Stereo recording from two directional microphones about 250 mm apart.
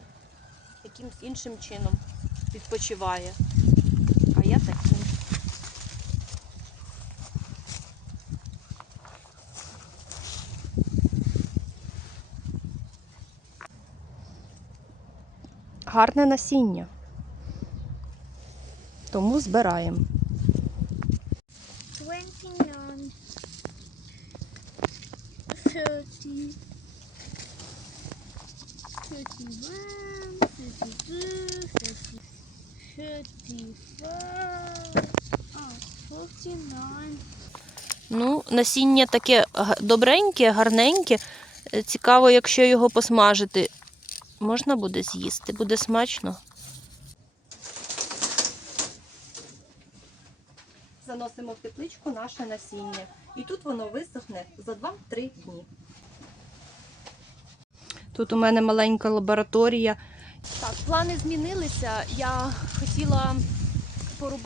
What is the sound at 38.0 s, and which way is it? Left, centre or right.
Speech, centre.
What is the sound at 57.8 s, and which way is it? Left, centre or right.
Speech, centre.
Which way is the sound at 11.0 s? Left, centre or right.
Left.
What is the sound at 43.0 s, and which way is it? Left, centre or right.
Speech, centre.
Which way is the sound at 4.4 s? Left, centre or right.
Centre.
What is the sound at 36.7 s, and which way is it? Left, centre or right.
A child's voice, left.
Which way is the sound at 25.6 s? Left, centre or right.
Left.